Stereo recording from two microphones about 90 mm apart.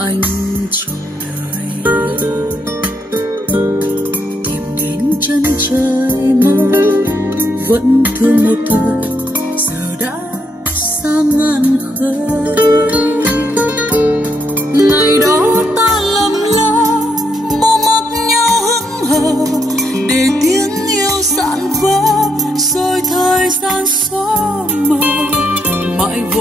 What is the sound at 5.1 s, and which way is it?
Music, 20° right (ahead or behind).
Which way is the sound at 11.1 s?
15° right (ahead or behind).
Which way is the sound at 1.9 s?
20° right (ahead or behind).